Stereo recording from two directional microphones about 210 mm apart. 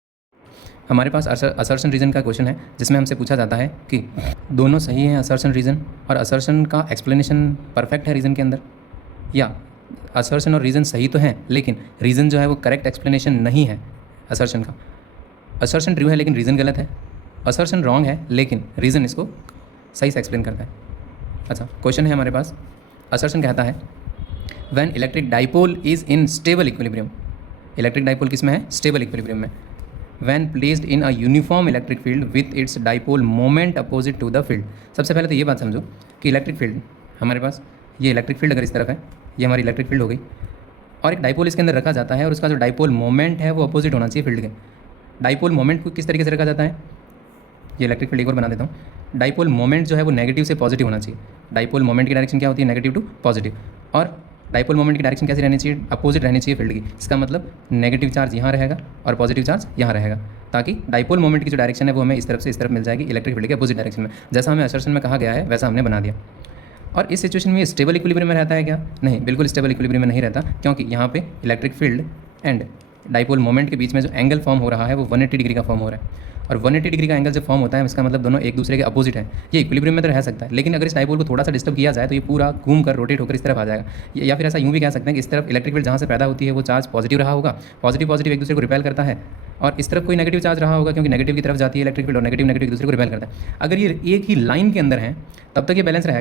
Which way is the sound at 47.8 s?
50° right (ahead or behind).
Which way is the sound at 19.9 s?
55° right (ahead or behind).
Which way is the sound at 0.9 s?
55° right (ahead or behind).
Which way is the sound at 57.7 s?
50° right (ahead or behind).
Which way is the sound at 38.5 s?
50° right (ahead or behind).